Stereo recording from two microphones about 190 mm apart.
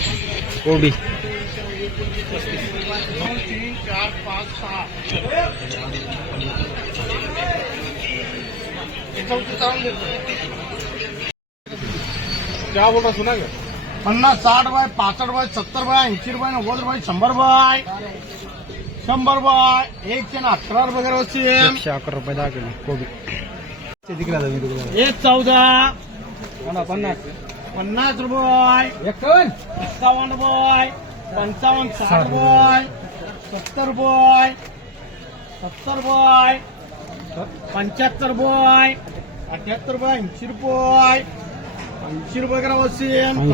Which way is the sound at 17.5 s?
25° right (ahead or behind).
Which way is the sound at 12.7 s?
45° left (ahead or behind).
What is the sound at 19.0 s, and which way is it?
A man's voice, 25° right (ahead or behind).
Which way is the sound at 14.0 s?
20° right (ahead or behind).